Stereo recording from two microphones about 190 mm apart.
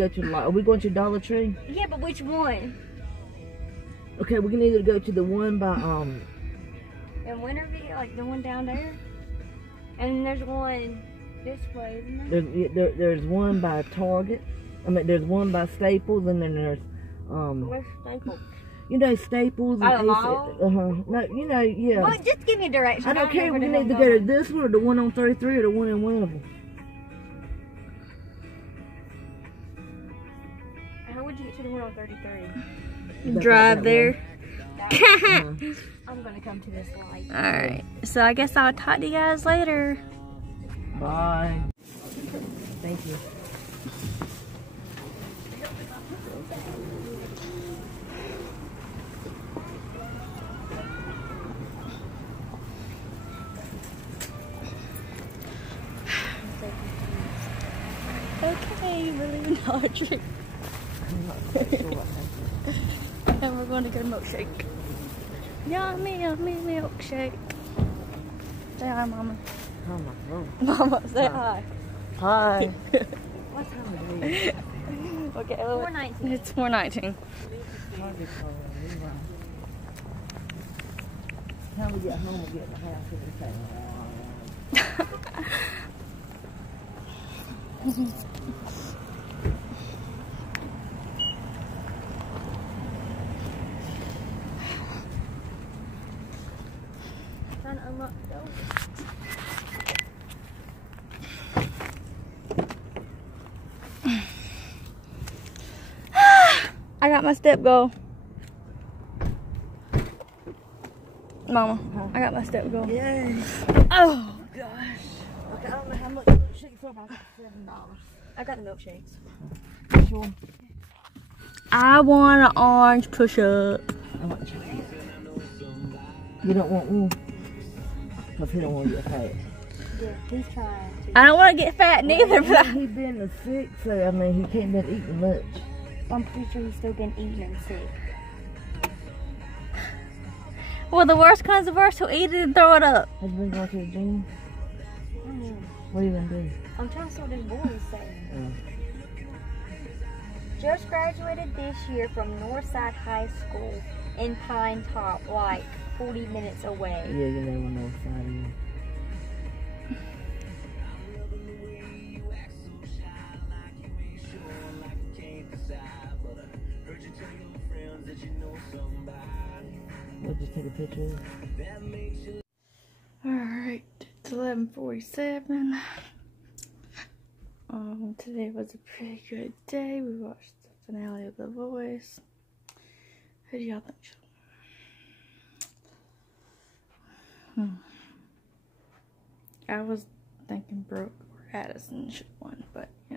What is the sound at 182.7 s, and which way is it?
Whispering, 10° left (ahead or behind).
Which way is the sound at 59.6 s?
25° right (ahead or behind).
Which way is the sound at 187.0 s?
10° left (ahead or behind).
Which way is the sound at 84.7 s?
5° left (ahead or behind).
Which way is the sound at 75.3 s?
10° left (ahead or behind).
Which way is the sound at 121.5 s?
5° left (ahead or behind).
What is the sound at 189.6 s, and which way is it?
Speech, 10° left (ahead or behind).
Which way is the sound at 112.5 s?
45° right (ahead or behind).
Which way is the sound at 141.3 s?
25° left (ahead or behind).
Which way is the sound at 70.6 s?
20° right (ahead or behind).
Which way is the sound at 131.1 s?
Centre (ahead or behind).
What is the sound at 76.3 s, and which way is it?
Speech, 5° left (ahead or behind).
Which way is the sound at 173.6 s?
5° right (ahead or behind).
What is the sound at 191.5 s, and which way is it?
Speech, centre (ahead or behind).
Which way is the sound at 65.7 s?
5° left (ahead or behind).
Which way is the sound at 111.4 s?
15° left (ahead or behind).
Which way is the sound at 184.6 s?
5° left (ahead or behind).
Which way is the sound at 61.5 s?
30° right (ahead or behind).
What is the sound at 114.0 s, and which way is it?
Speech, 20° left (ahead or behind).